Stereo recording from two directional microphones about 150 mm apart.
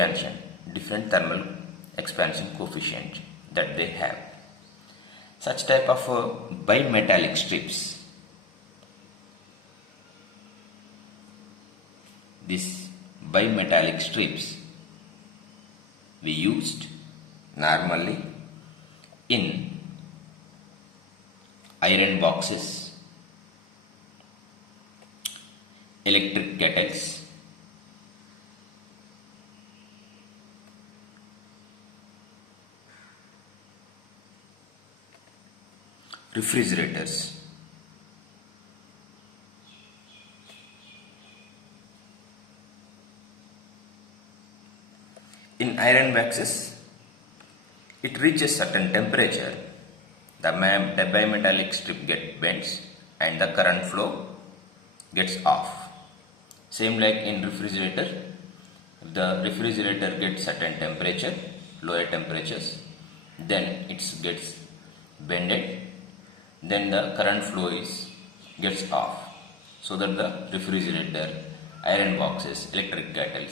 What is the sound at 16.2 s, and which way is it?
A man's voice, 45° left (ahead or behind).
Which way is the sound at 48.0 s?
20° left (ahead or behind).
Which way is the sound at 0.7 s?
25° left (ahead or behind).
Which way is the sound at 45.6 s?
20° left (ahead or behind).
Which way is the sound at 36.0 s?
30° left (ahead or behind).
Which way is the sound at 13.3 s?
50° left (ahead or behind).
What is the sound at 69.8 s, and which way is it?
A man's voice, 30° left (ahead or behind).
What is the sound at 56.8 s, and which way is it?
A man's voice, 30° left (ahead or behind).